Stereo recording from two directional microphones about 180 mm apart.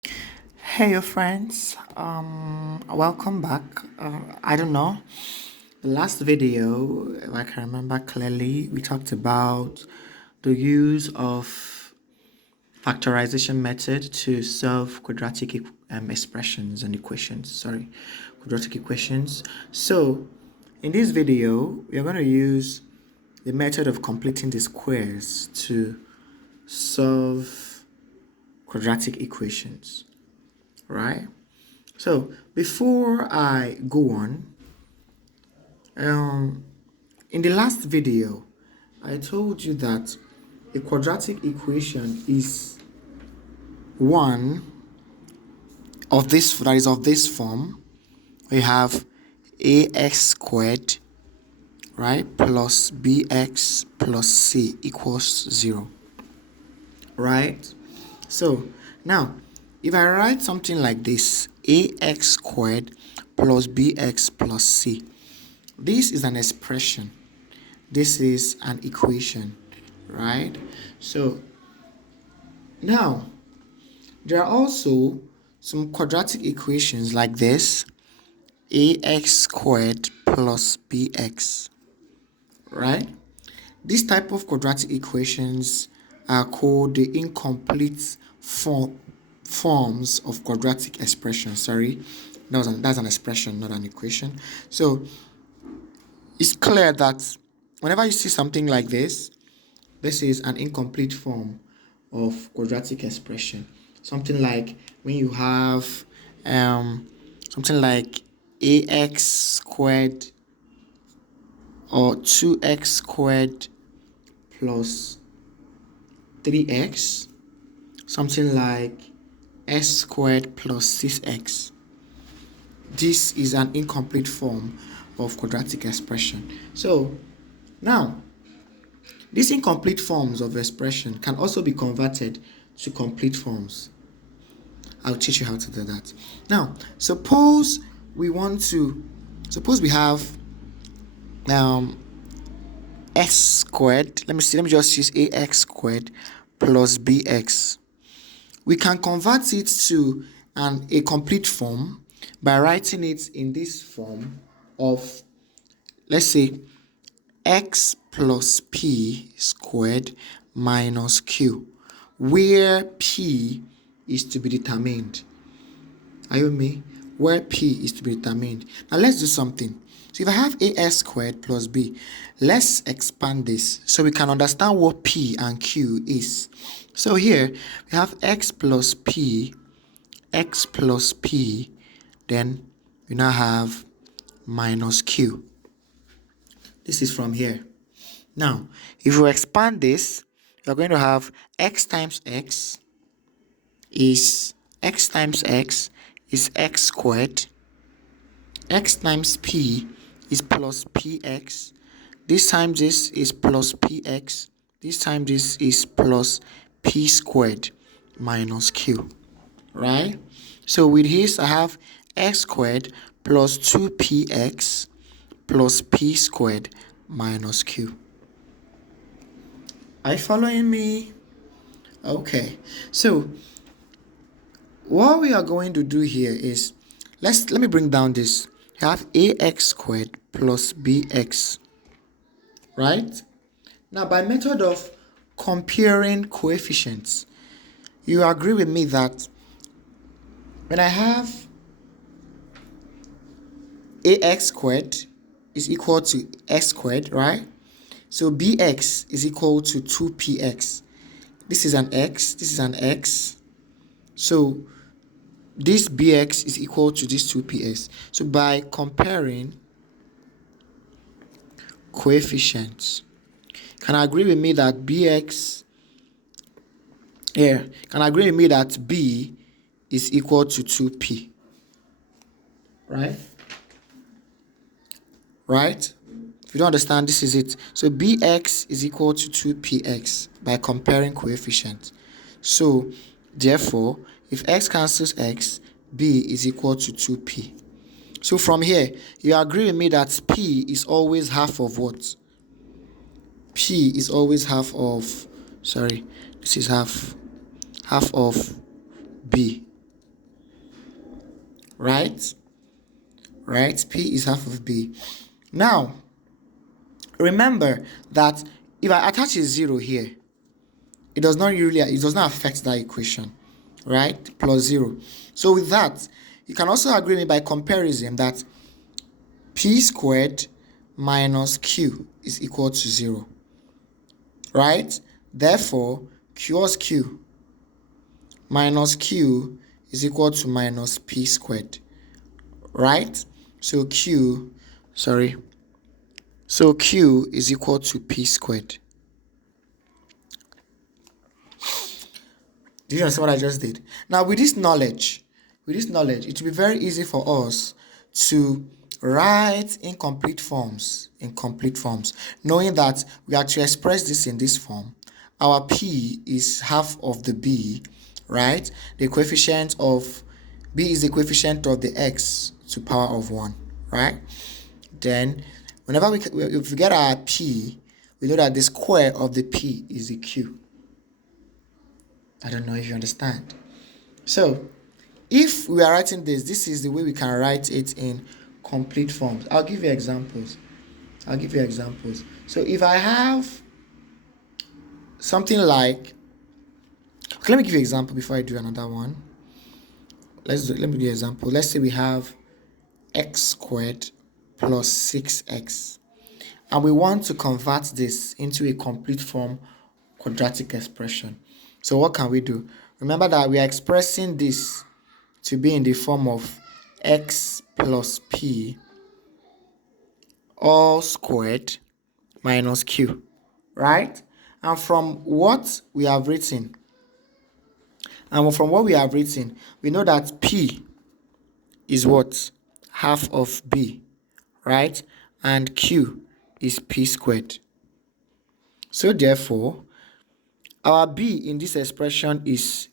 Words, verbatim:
Hey, your friends. Um, welcome back. Uh, I don't know. The last video, like I remember clearly, we talked about the use of factorization method to solve quadratic equ- um, expressions and equations. Sorry, quadratic equations. So, in this video, we are going to use the method of completing the squares to solve quadratic equations. Right? So before I go on, um, in the last video, I told you that a quadratic equation is one of this that is of this form. We have ax squared, right, plus bx plus c equals zero. Right? So now, if I write something like this, ax squared plus bx plus c, this is an expression. This is an equation, right? So now, there are also some quadratic equations like this, ax squared plus bx, right? This type of quadratic equations are called the incomplete form forms of quadratic expression. Sorry, that was an, that's an expression, not an equation. So it's clear that whenever you see something like this, this is an incomplete form of quadratic expression. Something like when you have um something like ax squared or two x squared plus three x, something like s squared plus six x. This is an incomplete form of quadratic expression. So now, these incomplete forms of expression can also be converted to complete forms. I'll teach you how to do that. Now, suppose we want to, suppose we have um s squared. Let me see. Let me just use ax squared plus bx. We can convert it to an a complete form by writing it in this form of, let's say, x plus p squared minus q, where p is to be determined. Are you with me? Where p is to be determined. Now let's do something. So if I have as squared plus b, let's expand this so we can understand what p and q is. So here we have x plus p, x plus p, then we now have minus q. This is from here. Now, if we expand this, we're going to have x times x is x times x is x squared. X times p is plus px. This time this is plus px. This time this is plus p squared minus q. Right? So with this I have x squared plus two p x plus p squared minus q. Are you following me? Okay. So what we are going to do here is, let's let me bring down this. We have ax squared plus bx. right? Now, by method of comparing coefficients, you agree with me that when I have ax squared is equal to s squared, right? So bx is equal to two p x. This is an x, this is an x. So this bx is equal to this two p x. So by comparing coefficients, can I agree with me that bx, yeah, can I agree with me that b is equal to two p, right? Right? If you don't understand, this is it. So bx is equal to two p x by comparing coefficients. So therefore, if x cancels x, b is equal to two p. So from here, you agree with me that p is always half of what? P is always half of, sorry, this is half, half of b. Right? Right? P is half of b. Now, remember that if I attach a zero here, it does not really, it does not affect that equation, right? Plus zero. So with that, you can also agree with me by comparison that p squared minus q is equal to zero, right? Therefore, q is q minus q is equal to minus p squared, right? So q, sorry, so q is equal to p squared. Do you understand what I just did? Now, with this knowledge, with this knowledge, it will be very easy for us to write incomplete forms in complete forms, knowing that we have to express this in this form. Our p is half of the b, right? The coefficient of b is the coefficient of the x to power of one, right? Then, whenever we, if we get our p, we know that the square of the p is the q. I don't know if you understand. So, if we are writing this, this is the way we can write it in complete forms. I'll give you examples. I'll give you examples. So, if I have something like, okay, let me give you an example before I do another one. Let's do, let me give you an example. Let's say we have x squared plus six x, and we want to convert this into a complete form quadratic expression. So what can we do? Remember that we are expressing this to be in the form of x plus p all squared minus q, right? And from what we have written, and from what we have written, we know that p is what? Half of b, right? And q is p squared. So therefore, our b in this expression is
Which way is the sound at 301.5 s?
20° right (ahead or behind).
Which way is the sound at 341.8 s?
20° right (ahead or behind).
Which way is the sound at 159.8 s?
25° right (ahead or behind).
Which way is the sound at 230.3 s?
35° right (ahead or behind).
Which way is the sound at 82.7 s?
20° right (ahead or behind).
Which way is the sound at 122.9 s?
20° right (ahead or behind).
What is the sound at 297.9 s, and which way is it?
Speech, 30° right (ahead or behind).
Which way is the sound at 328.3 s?
20° right (ahead or behind).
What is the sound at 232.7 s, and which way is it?
Speech, 25° right (ahead or behind).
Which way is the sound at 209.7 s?
30° right (ahead or behind).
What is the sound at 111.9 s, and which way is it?
Speech, 30° right (ahead or behind).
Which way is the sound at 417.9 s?
20° right (ahead or behind).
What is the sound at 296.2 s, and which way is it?
Speech, 25° right (ahead or behind).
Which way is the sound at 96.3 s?
30° right (ahead or behind).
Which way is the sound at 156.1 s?
20° right (ahead or behind).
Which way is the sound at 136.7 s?
25° right (ahead or behind).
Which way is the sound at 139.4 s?
25° right (ahead or behind).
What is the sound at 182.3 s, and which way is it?
A woman's voice, 30° right (ahead or behind).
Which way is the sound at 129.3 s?
25° right (ahead or behind).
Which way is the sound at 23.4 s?
20° right (ahead or behind).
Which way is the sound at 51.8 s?
25° right (ahead or behind).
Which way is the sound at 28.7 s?
10° right (ahead or behind).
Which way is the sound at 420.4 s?
35° right (ahead or behind).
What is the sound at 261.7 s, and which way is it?
Speech, 30° right (ahead or behind).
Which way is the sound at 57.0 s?
20° right (ahead or behind).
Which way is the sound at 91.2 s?
20° right (ahead or behind).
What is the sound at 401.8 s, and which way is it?
Speech, 20° right (ahead or behind).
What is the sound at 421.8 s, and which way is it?
Speech, 40° right (ahead or behind).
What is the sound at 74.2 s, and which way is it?
Speech, 35° right (ahead or behind).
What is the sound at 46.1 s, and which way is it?
Speech, 30° right (ahead or behind).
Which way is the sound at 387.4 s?
20° right (ahead or behind).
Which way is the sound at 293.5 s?
25° right (ahead or behind).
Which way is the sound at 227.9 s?
30° right (ahead or behind).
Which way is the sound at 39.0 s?
30° right (ahead or behind).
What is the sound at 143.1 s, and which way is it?
Speech, 25° right (ahead or behind).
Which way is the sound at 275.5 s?
25° right (ahead or behind).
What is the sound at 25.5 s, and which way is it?
Speech, 25° right (ahead or behind).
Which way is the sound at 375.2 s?
30° right (ahead or behind).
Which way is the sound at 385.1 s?
40° right (ahead or behind).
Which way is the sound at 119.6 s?
30° right (ahead or behind).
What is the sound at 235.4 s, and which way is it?
Speech, 20° right (ahead or behind).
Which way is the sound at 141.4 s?
25° right (ahead or behind).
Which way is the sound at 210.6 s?
35° right (ahead or behind).